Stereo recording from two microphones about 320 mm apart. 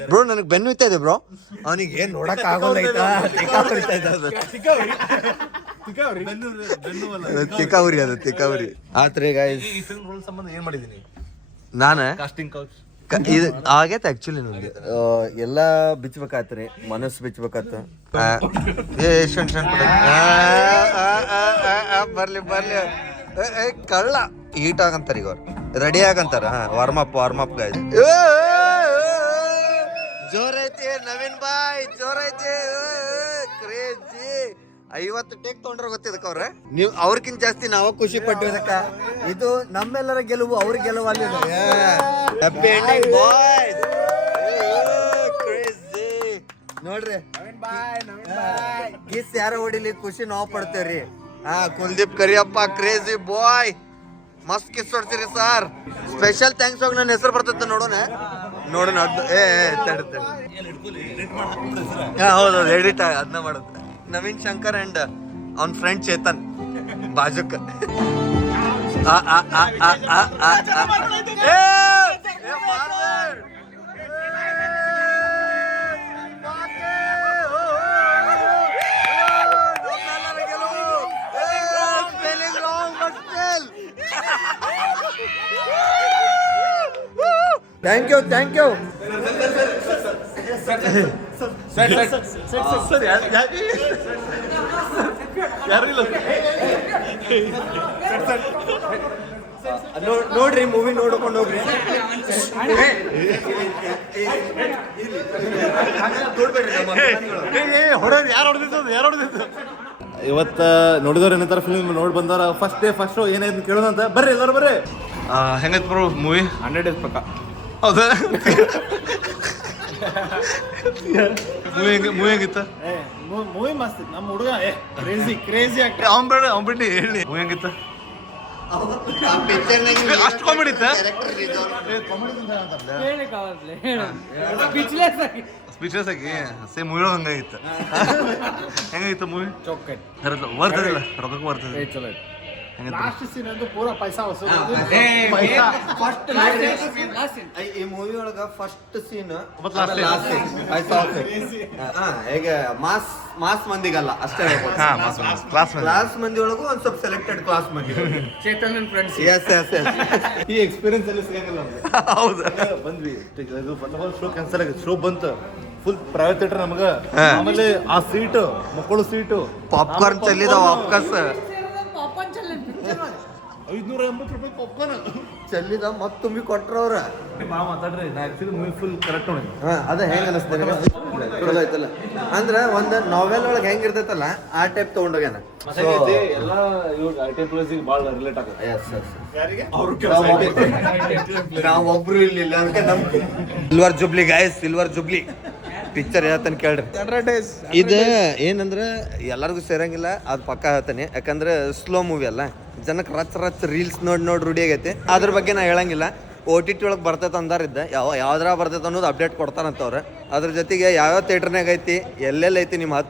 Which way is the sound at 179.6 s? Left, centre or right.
Centre.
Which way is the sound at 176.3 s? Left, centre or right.
Centre.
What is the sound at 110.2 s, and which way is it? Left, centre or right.
A man's voice, centre.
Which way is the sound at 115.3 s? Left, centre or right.
Centre.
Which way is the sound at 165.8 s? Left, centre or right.
Centre.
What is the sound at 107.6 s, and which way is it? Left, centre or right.
A man's voice, centre.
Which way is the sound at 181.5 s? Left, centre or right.
Centre.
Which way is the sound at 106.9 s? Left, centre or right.
Centre.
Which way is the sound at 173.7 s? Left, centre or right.
Right.